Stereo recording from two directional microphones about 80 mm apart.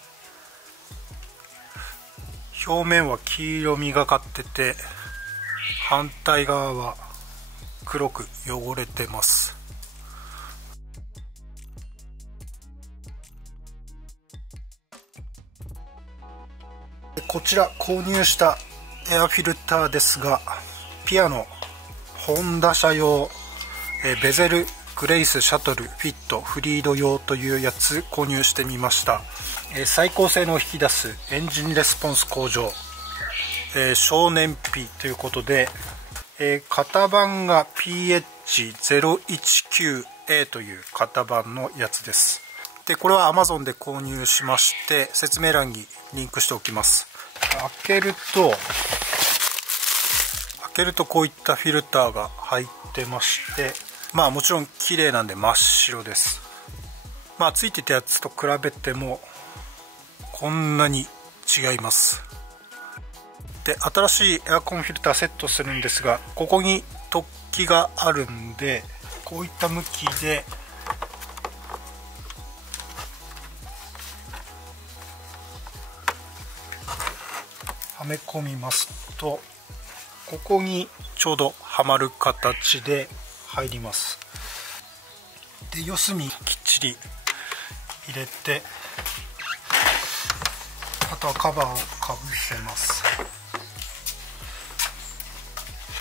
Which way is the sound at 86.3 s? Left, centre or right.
Right.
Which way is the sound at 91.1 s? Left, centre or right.
Centre.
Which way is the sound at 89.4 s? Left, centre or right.
Centre.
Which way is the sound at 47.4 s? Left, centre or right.
Centre.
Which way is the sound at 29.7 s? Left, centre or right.
Right.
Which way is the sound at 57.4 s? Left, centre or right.
Right.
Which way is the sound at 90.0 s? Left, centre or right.
Centre.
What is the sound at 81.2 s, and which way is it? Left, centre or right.
Speech, right.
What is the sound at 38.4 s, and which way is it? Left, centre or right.
Speech, right.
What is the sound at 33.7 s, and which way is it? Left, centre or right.
Speech, right.